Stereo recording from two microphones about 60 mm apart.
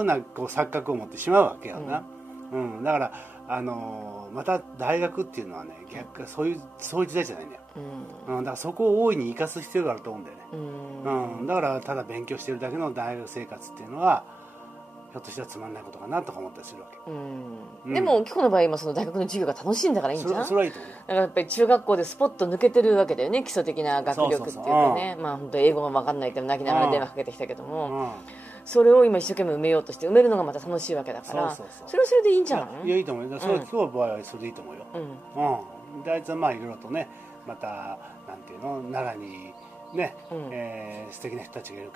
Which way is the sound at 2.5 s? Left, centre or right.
Centre.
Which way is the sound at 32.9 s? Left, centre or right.
Right.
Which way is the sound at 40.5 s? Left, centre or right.
Right.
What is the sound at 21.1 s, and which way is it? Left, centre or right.
A woman's voice, left.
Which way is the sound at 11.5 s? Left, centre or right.
Right.